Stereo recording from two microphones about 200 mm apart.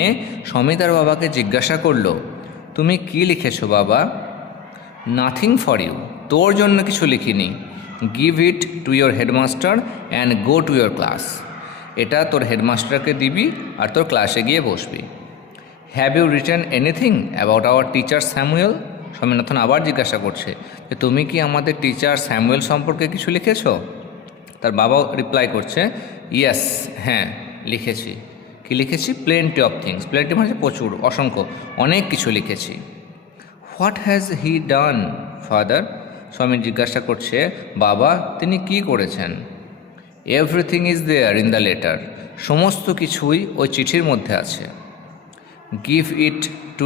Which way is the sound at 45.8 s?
55° left (ahead or behind).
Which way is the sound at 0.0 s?
55° left (ahead or behind).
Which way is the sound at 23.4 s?
50° left (ahead or behind).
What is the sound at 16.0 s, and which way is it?
A man's voice, 55° left (ahead or behind).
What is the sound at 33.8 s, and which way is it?
A man's voice, 50° left (ahead or behind).